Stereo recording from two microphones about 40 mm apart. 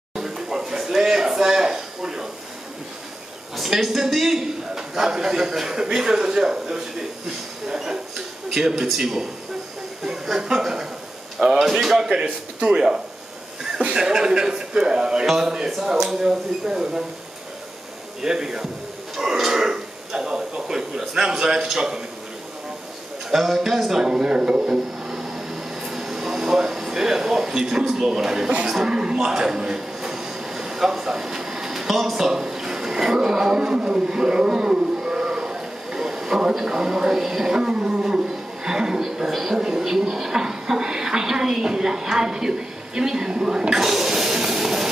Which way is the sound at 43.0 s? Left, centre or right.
Centre.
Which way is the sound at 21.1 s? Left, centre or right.
Centre.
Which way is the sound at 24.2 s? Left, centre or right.
Right.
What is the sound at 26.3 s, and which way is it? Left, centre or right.
Speech, centre.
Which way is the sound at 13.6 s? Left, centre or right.
Centre.